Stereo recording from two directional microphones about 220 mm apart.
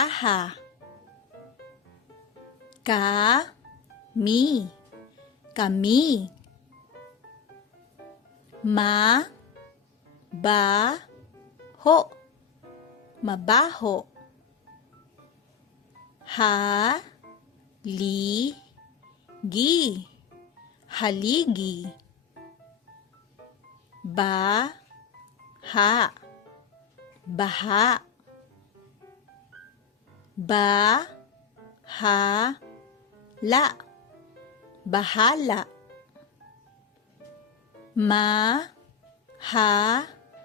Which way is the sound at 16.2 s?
20° left (ahead or behind).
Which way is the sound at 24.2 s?
20° left (ahead or behind).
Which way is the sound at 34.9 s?
20° left (ahead or behind).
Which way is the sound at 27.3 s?
20° left (ahead or behind).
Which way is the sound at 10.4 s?
20° left (ahead or behind).